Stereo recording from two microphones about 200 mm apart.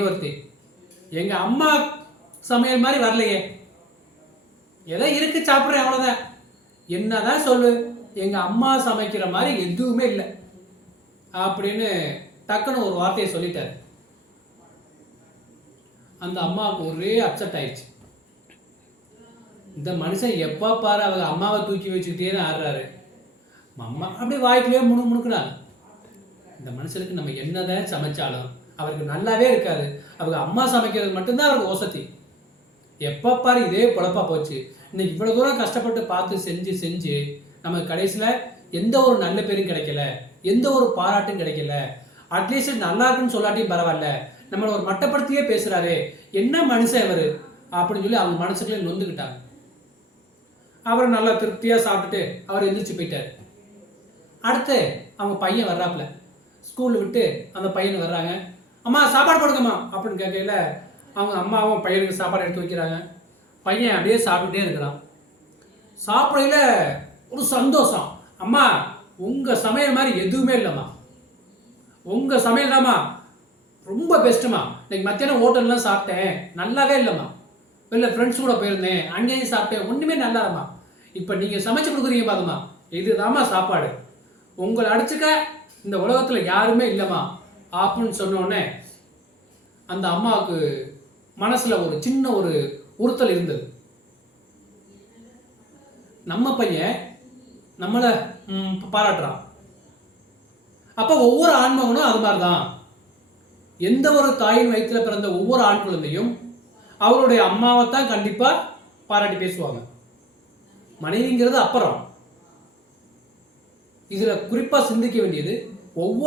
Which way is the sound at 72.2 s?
10° left (ahead or behind).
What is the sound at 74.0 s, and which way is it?
A man's voice, 15° left (ahead or behind).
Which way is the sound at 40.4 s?
15° left (ahead or behind).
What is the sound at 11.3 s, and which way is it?
Speech, 15° left (ahead or behind).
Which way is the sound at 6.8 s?
10° left (ahead or behind).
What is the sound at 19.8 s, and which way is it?
Speech, 15° left (ahead or behind).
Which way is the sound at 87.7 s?
10° left (ahead or behind).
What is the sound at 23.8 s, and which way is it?
Speech, 15° left (ahead or behind).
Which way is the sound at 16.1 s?
15° left (ahead or behind).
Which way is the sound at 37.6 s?
15° left (ahead or behind).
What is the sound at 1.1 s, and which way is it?
Speech, 15° left (ahead or behind).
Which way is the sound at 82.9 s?
10° left (ahead or behind).